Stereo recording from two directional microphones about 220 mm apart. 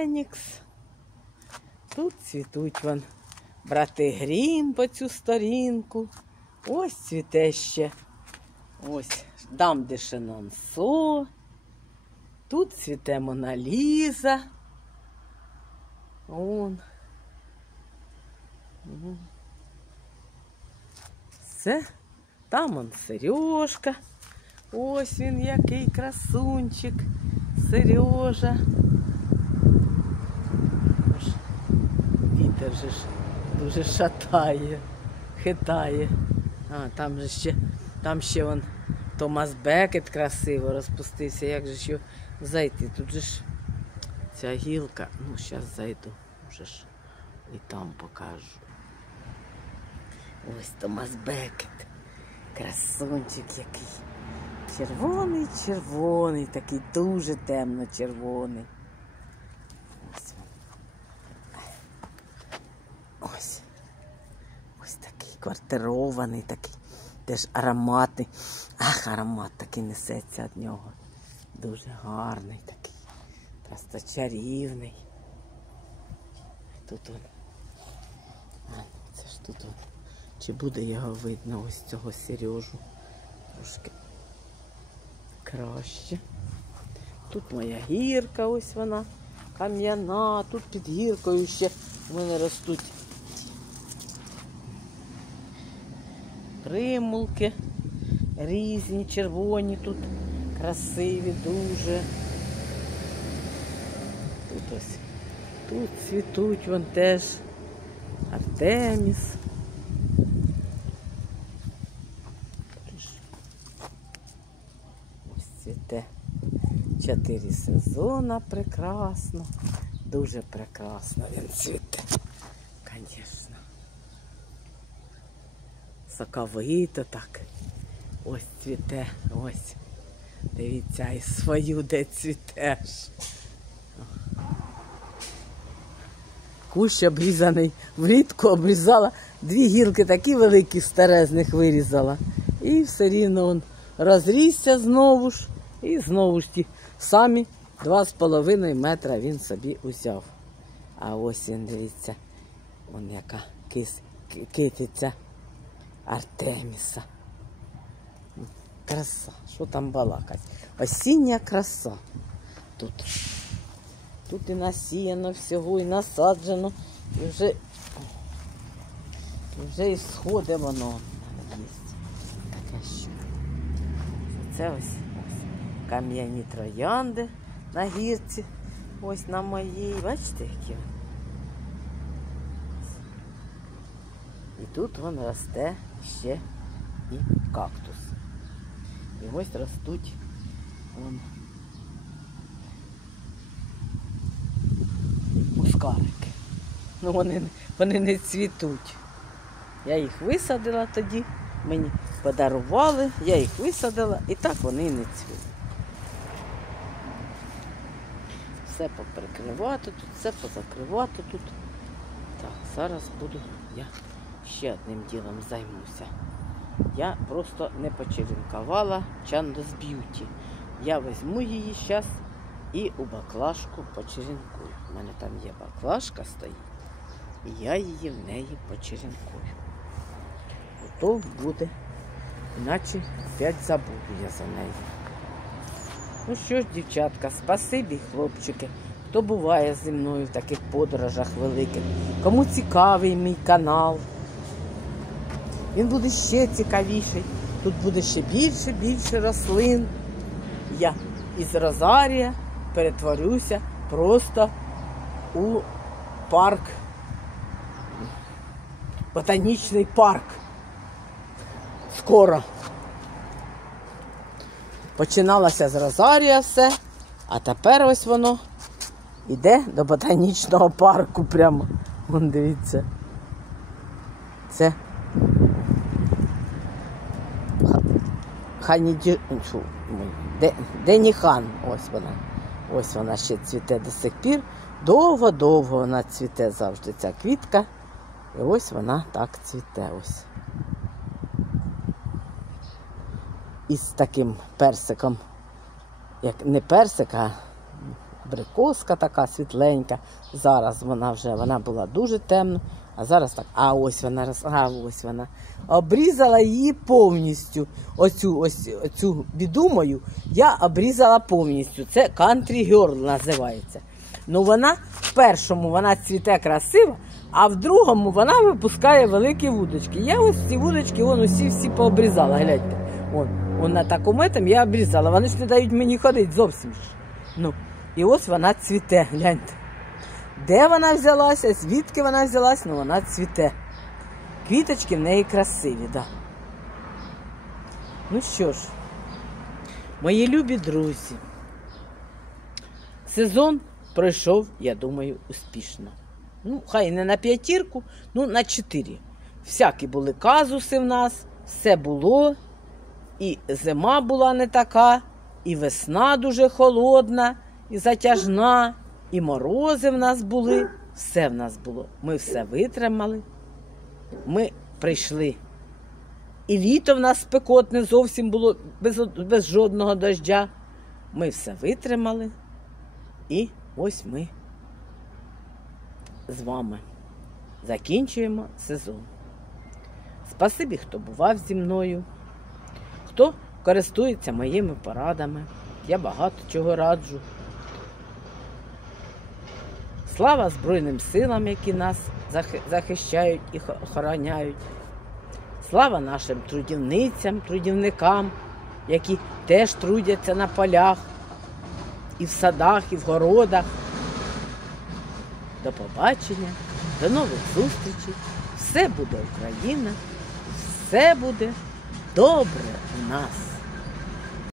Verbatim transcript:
Фенікс. Тут цвітуть вон брати Грім по цю сторінку. Ось цвіте ще. Ось дам де Шенонсо. Тут цвіте Моналіза. Вон. Це там он Сережка. Ось він який красунчик. Сережа. Вітер же ж дуже шатає, хитає. А, там же ще, там ще вон Томас Бекет красиво розпустився. Як же ще зайти? Тут же ж ця гілка. Ну, зараз зайду. Вже ж і там покажу. Ось Томас Бекет. Красунчик який. Червоний, червоний, такий дуже темно-червоний. Ось. Ось. Ось такий квартирований, такий, теж ароматний. Ах, аромат такий несеться від нього. Дуже гарний такий, просто чарівний. Тут он. А, це ж тут он. Чи буде його видно, ось цього Сережу? Трошки краще. Тут моя гірка, ось вона, кам'яна. Тут під гіркою ще в мене ростуть примулки різні, червоні тут, красиві дуже. Тут ось, тут цвітуть вон теж Артеміс. Цвіте чотири сезона, прекрасно, дуже прекрасно він цвіте, звісно. Соковито так, ось цвіте, ось, дивіться, і свою де цвітеш. Кущ обрізаний, влітку обрізала, дві гілки такі великі старезних вирізала, і все рівно він розрісся знову ж, і знову ж ті самі два з половиною метра він собі узяв. А ось він, дивіться, вон яка кис, китиця Артеміса. Краса, що там балакать. Осіння краса тут. Тут і насіяно всього, і насаджено, і вже, і вже і сходить воно. Це ось, ось кам'яні троянди на гірці, ось на моїй, бачите, які вони? І тут вон росте ще і кактус. І ось ростуть вон мускарики. Ну вони, вони не цвітуть. Я їх висадила тоді. Мені подарували, я їх висадила, і так вони не цвіли. Все поприкривати тут, все позакривати тут. Так, зараз буду, я ще одним ділом займуся. Я просто не почеренкувала Chandos Beauty. Я візьму її зараз і у баклажку почеренкую. У мене там є баклажка стоїть. я її в неї почеренкую. Ото буде, іначе опять забуду я за неї. Ну що ж, дівчатка, спасибі, хлопчики, хто буває зі мною в таких подорожах великих. Кому цікавий мій канал, він буде ще цікавіший. Тут буде ще більше, більше рослин. Я із розарія перетворюся просто у парк, ботанічний парк. Скоро. Починалося з розарія все, а тепер ось воно йде до ботанічного парку прямо. Вон, дивіться. Це Ханіді... Денихан. Ось вона. Ось вона ще цвіте до сих пір. Довго-довго вона цвіте завжди, ця квітка. І ось вона так цвіте. Ось. Із таким персиком, як не персик, а абрикоска така світленька. Зараз вона вже, вона була дуже темна, а зараз так, а ось вона, а ось вона. Обрізала її повністю. Оцю, ось, оцю біду мою я обрізала повністю. Це Country Girl називається. Ну вона в першому вона цвіте красиво, а в другому вона випускає великі вудочки. Я ось ці вудочки вон усі всі пообрізала, гляньте. Вон, вона такому метом я обрізала. Вони ж не дають мені ходити зовсім. Ну, і ось вона цвіте, гляньте. Де вона взялася, звідки вона взялася, ну вона цвіте. Квіточки в неї красиві, да. Ну що ж, мої любі друзі, сезон пройшов, я думаю, успішно. Ну, хай не на п'ятірку, ну на чотири. Всякі були казуси в нас, все було. І зима була не така, і весна дуже холодна, і затяжна, і морози в нас були. Все в нас було. Ми все витримали. Ми прийшли. І літо в нас спекотне зовсім було, без, без жодного дождя. Ми все витримали. І ось ми з вами закінчуємо сезон. Спасибі, хто бував зі мною, хто користується моїми порадами. Я багато чого раджу. Слава Збройним силам, які нас захищають і охороняють. Слава нашим трудівницям, трудівникам, які теж трудяться на полях, і в садах, і в городах. До побачення, до нових зустрічей. Все буде Україна, все буде добре у нас.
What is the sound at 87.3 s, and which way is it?
Speech, 5° left (ahead or behind).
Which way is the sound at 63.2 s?
15° left (ahead or behind).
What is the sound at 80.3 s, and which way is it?
Speech, 20° right (ahead or behind).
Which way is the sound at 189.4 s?
5° left (ahead or behind).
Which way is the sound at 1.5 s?
Centre (ahead or behind).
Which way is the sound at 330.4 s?
10° left (ahead or behind).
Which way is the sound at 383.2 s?
5° right (ahead or behind).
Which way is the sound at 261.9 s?
5° left (ahead or behind).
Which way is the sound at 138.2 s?
15° left (ahead or behind).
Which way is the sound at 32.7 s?
5° right (ahead or behind).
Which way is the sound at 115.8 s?
10° left (ahead or behind).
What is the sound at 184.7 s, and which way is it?
Speech, 5° left (ahead or behind).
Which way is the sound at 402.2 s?
5° right (ahead or behind).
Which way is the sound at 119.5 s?
10° right (ahead or behind).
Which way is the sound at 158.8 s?
15° left (ahead or behind).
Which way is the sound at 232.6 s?
10° left (ahead or behind).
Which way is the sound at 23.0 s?
5° left (ahead or behind).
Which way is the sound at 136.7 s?
15° left (ahead or behind).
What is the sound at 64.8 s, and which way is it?
Whispering, 15° left (ahead or behind).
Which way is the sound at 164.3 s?
15° left (ahead or behind).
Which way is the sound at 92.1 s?
20° left (ahead or behind).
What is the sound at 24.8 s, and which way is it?
Speech, centre (ahead or behind).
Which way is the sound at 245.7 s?
15° left (ahead or behind).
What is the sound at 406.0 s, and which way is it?
Speech, 5° right (ahead or behind).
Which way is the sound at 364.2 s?
5° right (ahead or behind).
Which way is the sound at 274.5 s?
15° right (ahead or behind).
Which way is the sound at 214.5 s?
5° left (ahead or behind).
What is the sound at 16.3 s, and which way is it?
Speech, 5° left (ahead or behind).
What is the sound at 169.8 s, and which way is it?
Speech, 20° left (ahead or behind).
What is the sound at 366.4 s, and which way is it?
Speech, 5° right (ahead or behind).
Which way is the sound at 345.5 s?
5° right (ahead or behind).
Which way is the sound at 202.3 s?
Centre (ahead or behind).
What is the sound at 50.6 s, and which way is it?
Speech, 5° left (ahead or behind).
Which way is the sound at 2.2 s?
10° left (ahead or behind).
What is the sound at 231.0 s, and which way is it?
Speech, 10° left (ahead or behind).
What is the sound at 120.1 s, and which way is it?
Speech, 10° left (ahead or behind).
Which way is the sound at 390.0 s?
5° right (ahead or behind).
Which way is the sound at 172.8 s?
15° left (ahead or behind).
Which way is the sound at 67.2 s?
15° left (ahead or behind).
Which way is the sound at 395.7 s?
5° right (ahead or behind).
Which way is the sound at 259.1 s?
5° left (ahead or behind).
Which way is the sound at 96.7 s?
Centre (ahead or behind).